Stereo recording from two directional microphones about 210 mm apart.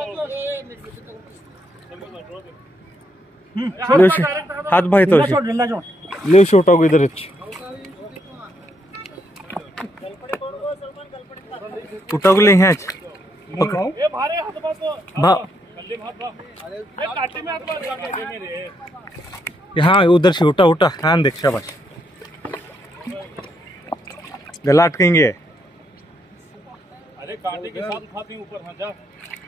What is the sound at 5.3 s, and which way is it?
Speech, 15° right (ahead or behind).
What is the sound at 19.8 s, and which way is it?
Speech, 25° left (ahead or behind).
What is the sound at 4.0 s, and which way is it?
Speech, 10° left (ahead or behind).